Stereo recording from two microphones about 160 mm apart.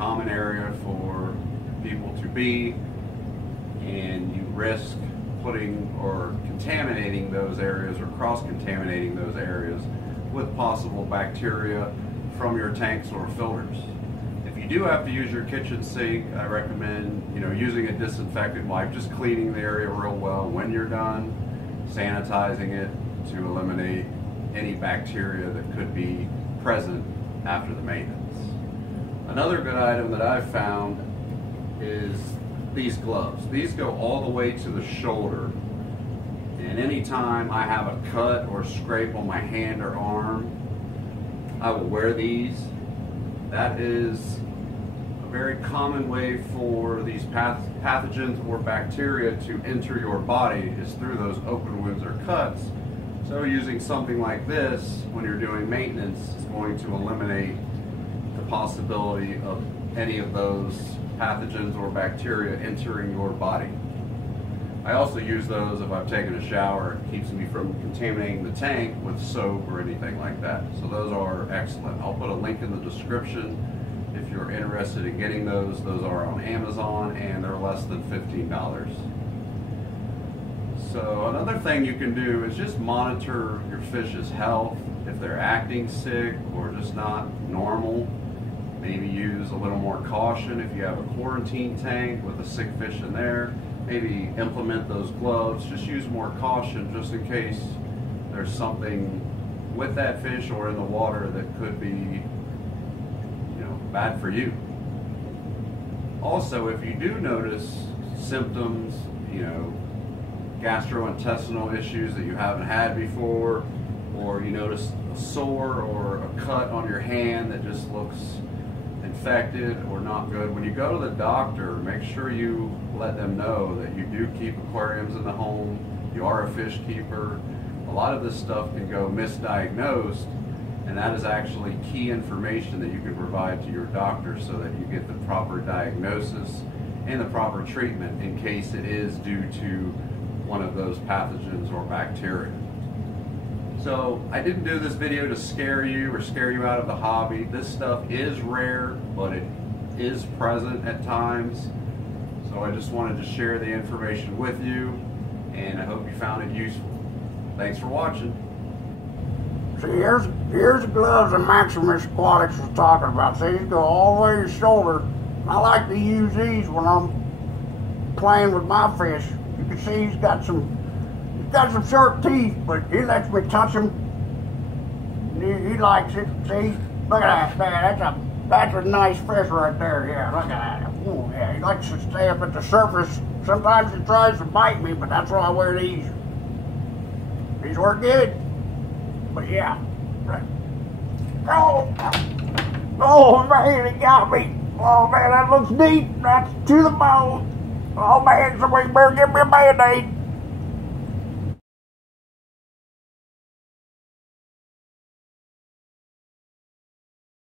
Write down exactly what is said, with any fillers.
common area for people to be, and you risk putting or contaminating those areas or cross-contaminating those areas with possible bacteria from your tanks or filters. If you do have to use your kitchen sink, I recommend, you know, using a disinfectant wipe, just cleaning the area real well when you're done, sanitizing it to eliminate any bacteria that could be present after the maintenance. Another good item that I've found is these gloves. These go all the way to the shoulder, and anytime I have a cut or scrape on my hand or arm, I will wear these. That is a very common way for these path pathogens or bacteria to enter your body, is through those open wounds or cuts. So using something like this when you're doing maintenance is going to eliminate the possibility of any of those pathogens or bacteria entering your body. I also use those if I've taken a shower. It keeps me from contaminating the tank with soap or anything like that. So those are excellent. I'll put a link in the description if you're interested in getting those. Those are on Amazon and they're less than fifteen dollars. So another thing you can do is just monitor your fish's health. If they're acting sick or just not normal, maybe use a little more caution. If you have a quarantine tank with a sick fish in there, maybe implement those gloves. Just use more caution just in case there's something with that fish or in the water that could be, you know, bad for you. Also, if you do notice symptoms, you know, gastrointestinal issues that you haven't had before, or you notice a sore or a cut on your hand that just looks infected or not good, when you go to the doctor, make sure you let them know that you do keep aquariums in the home, you are a fish keeper. A lot of this stuff can go misdiagnosed, and that is actually key information that you can provide to your doctor so that you get the proper diagnosis and the proper treatment in case it is due to one of those pathogens or bacteria. So I didn't do this video to scare you or scare you out of the hobby. This stuff is rare, but it is present at times. So I just wanted to share the information with you, and I hope you found it useful. Thanks for watching. See, here's, here's the gloves that Maximus Aquatics was talking about. See, these go all the way to the shoulder. I like to use these when I'm playing with my fish. You can see he's got some got some sharp teeth, but he lets me touch him. He, he likes it. See? Look at that. That's a that's a nice fish right there. Yeah, look at that. Ooh, yeah, he likes to stay up at the surface. Sometimes he tries to bite me, but that's why I wear these. These work good. But yeah. Right. Oh, oh man, he got me. Oh man, that looks deep. That's to the bone. Oh man, somebody better give me a Band-Aid.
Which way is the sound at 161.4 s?
20° left (ahead or behind).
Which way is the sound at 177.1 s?
5° left (ahead or behind).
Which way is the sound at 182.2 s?
15° left (ahead or behind).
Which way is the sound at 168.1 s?
25° left (ahead or behind).